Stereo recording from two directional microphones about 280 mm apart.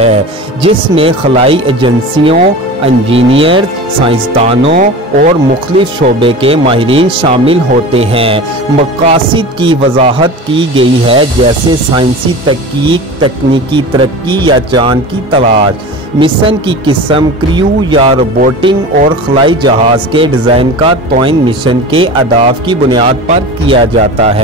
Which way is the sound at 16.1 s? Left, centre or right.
Centre.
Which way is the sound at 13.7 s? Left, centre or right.
Centre.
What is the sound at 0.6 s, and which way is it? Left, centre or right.
Speech, centre.